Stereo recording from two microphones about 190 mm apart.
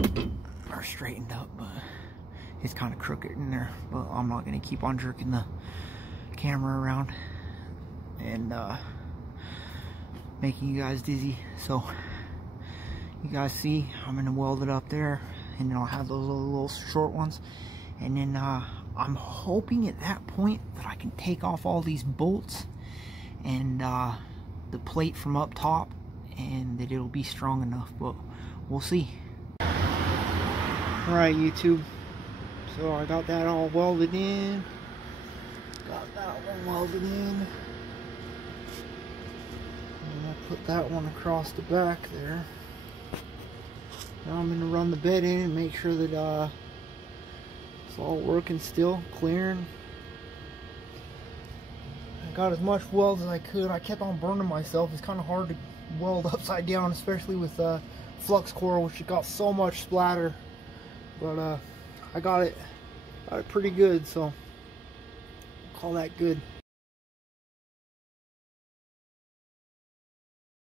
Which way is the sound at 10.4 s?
10° right (ahead or behind).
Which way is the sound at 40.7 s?
20° right (ahead or behind).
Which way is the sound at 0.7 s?
10° right (ahead or behind).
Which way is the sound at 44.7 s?
20° right (ahead or behind).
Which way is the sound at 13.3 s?
10° right (ahead or behind).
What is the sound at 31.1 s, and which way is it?
Speech, centre (ahead or behind).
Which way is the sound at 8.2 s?
10° right (ahead or behind).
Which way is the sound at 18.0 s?
10° right (ahead or behind).